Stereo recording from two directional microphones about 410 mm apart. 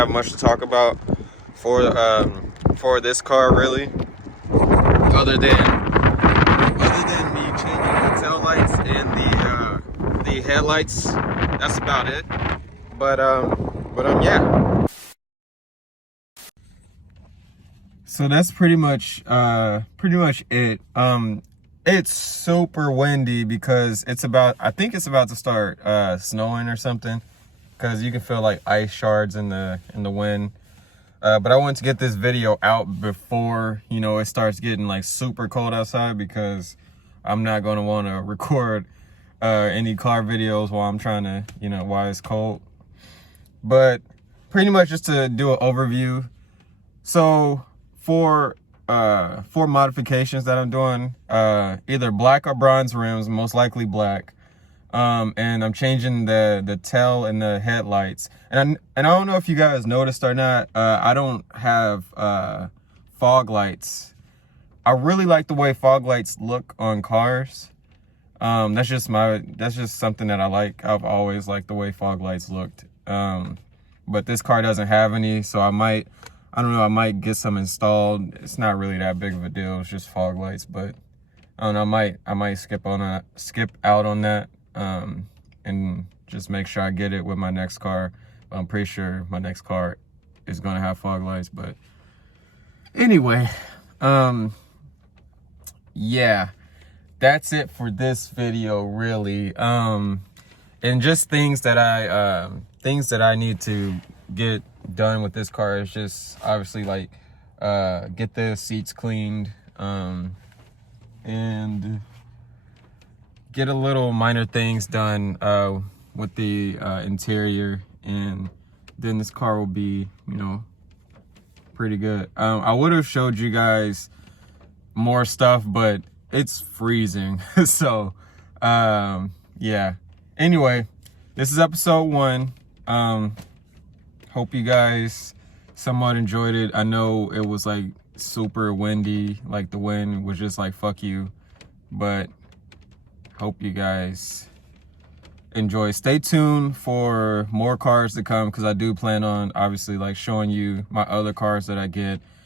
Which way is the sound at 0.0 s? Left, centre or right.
Centre.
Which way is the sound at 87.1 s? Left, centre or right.
Centre.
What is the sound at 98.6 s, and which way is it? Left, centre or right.
Speech, centre.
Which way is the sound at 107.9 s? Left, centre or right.
Centre.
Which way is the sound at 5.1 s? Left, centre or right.
Centre.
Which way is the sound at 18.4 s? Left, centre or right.
Centre.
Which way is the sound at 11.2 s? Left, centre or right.
Centre.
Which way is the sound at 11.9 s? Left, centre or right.
Centre.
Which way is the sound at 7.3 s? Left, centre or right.
Centre.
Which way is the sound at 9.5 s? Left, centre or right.
Centre.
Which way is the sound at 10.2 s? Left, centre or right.
Centre.